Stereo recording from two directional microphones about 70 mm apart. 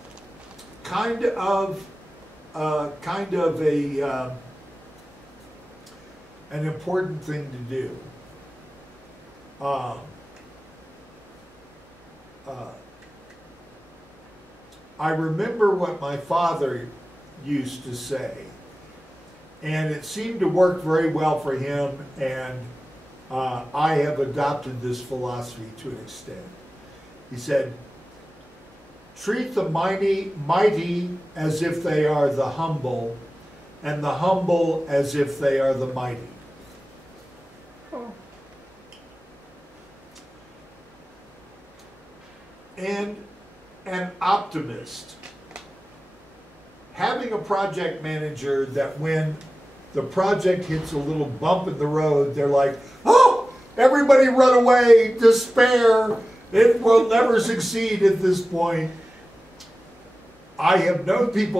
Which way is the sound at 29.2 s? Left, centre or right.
Centre.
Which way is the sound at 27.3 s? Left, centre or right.
Centre.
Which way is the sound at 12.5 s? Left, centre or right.
Centre.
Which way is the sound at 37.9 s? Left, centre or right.
Right.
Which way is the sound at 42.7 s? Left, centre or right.
Centre.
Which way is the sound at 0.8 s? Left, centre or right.
Centre.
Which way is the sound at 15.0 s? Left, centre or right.
Centre.